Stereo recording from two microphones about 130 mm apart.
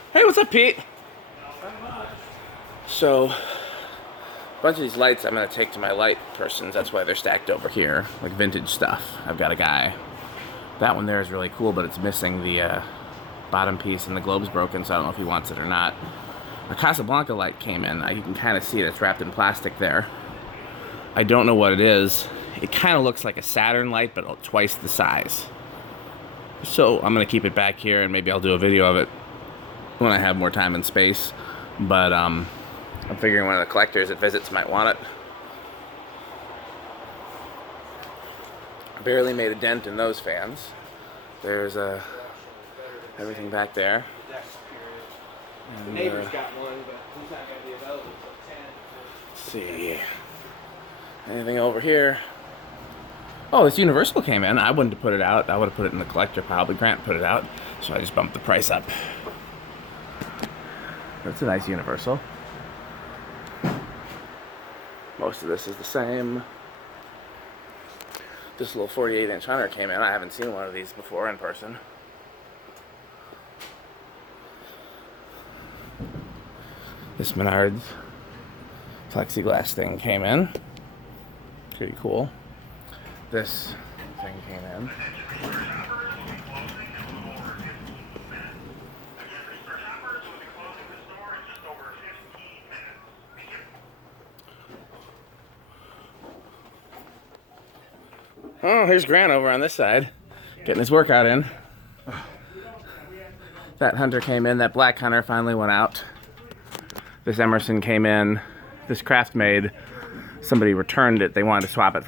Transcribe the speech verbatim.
Hey, what's up, Pete? So, a bunch of these lights I'm going to take to my light persons. That's why they're stacked over here, like vintage stuff. I've got a guy. That one there is really cool, but it's missing the uh, bottom piece and the globe's broken, so I don't know if he wants it or not. A Casablanca light came in. You can kind of see it. It's wrapped in plastic there. I don't know what it is. It kind of looks like a Saturn light, but twice the size. So I'm going to keep it back here, and maybe I'll do a video of it when I have more time and space. But um, I'm figuring one of the collectors that visits might want it. Barely made a dent in those fans. There's uh, everything back there. And, the neighbor's uh, got one, but he's not going to be available until ten. Let's see. Anything over here? Oh, this Universal came in. I wouldn't have put it out. I would have put it in the collector probably. Grant put it out, so I just bumped the price up. That's a nice Universal. Most of this is the same. This little forty-eight inch Hunter came in. I haven't seen one of these before in person. This Menards plexiglass thing came in. Pretty cool. This thing came in. Oh, here's Grant over on this side, getting his workout in. That Hunter came in. That black Hunter finally went out. This Emerson came in. This Craftmade, somebody returned it. They wanted to swap it for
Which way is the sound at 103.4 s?
35° left (ahead or behind).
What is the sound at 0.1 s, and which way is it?
A man's voice, 65° left (ahead or behind).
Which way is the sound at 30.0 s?
40° left (ahead or behind).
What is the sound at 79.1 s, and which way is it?
Speech, 35° left (ahead or behind).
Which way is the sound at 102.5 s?
40° left (ahead or behind).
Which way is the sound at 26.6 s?
70° left (ahead or behind).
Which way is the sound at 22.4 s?
65° left (ahead or behind).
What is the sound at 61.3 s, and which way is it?
Speech, 25° right (ahead or behind).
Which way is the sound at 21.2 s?
55° left (ahead or behind).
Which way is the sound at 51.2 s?
40° left (ahead or behind).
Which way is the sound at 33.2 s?
20° left (ahead or behind).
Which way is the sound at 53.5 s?
40° left (ahead or behind).